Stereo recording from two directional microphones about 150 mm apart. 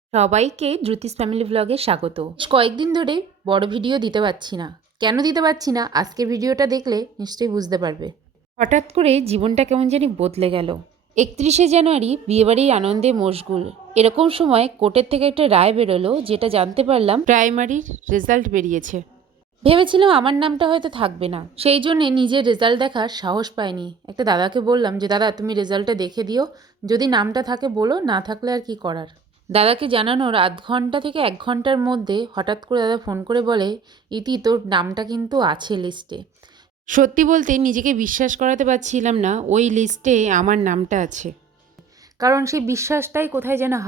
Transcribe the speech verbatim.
সবাইকে দ্রুতিস ফ্যামিলি ব্লগে স্বাগত। কয়েকদিন ধরে বড় ভিডিও দিতে পারছি না। কেন দিতে পারছি না আজকের ভিডিওটা দেখলে নিশ্চয়ই বুঝতে পারবে। হঠাৎ করে জীবনটা কেমন জানি বদলে গেল। একত্রিশে জানুয়ারি বিয়েবাড়ির আনন্দে মশগুল। এরকম সময় কোর্টের থেকে একটা রায় বেরোলো, যেটা জানতে পারলাম প্রাইমারির রেজাল্ট বেরিয়েছে। ভেবেছিলাম আমার নামটা হয়তো থাকবে না, সেই জন্যে নিজের রেজাল্ট দেখার সাহস পাইনি। একটা দাদাকে বললাম যে দাদা তুমি রেজাল্টটা দেখে দিও, যদি নামটা থাকে বলো, না থাকলে আর কি করার। দাদাকে জানানোর আধ ঘন্টা থেকে এক ঘন্টার মধ্যে হঠাৎ করে দাদা ফোন করে বলে, ইতি তোর নামটা কিন্তু আছে লিস্টে। সত্যি বলতে নিজেকে বিশ্বাস করাতে পারছিলাম না ওই লিস্টে আমার নামটা আছে, কারণ সেই বিশ্বাসটাই কোথায় যেন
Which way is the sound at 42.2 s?
20° right (ahead or behind).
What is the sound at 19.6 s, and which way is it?
Speech, 35° right (ahead or behind).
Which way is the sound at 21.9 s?
30° right (ahead or behind).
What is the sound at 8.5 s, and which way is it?
A woman's voice, 55° right (ahead or behind).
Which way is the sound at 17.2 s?
60° right (ahead or behind).